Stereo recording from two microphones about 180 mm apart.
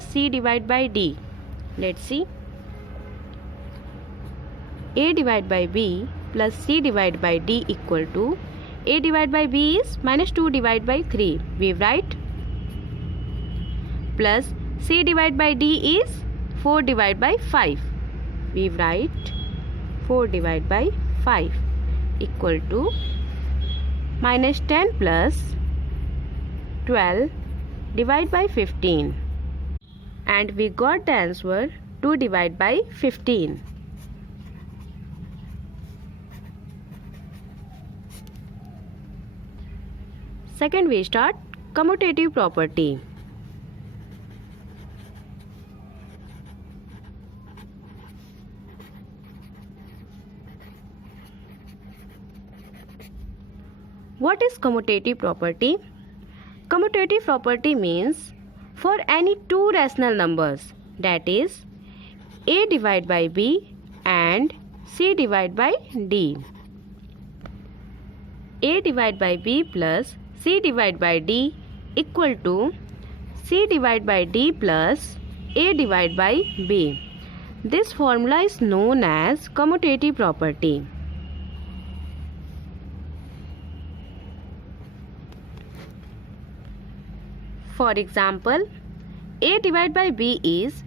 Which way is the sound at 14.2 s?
25° right (ahead or behind).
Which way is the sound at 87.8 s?
20° right (ahead or behind).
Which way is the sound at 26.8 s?
15° right (ahead or behind).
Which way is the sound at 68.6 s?
30° right (ahead or behind).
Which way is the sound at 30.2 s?
20° right (ahead or behind).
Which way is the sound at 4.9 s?
30° right (ahead or behind).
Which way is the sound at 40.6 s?
30° right (ahead or behind).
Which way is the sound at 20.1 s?
25° right (ahead or behind).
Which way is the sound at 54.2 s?
20° right (ahead or behind).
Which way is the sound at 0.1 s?
25° right (ahead or behind).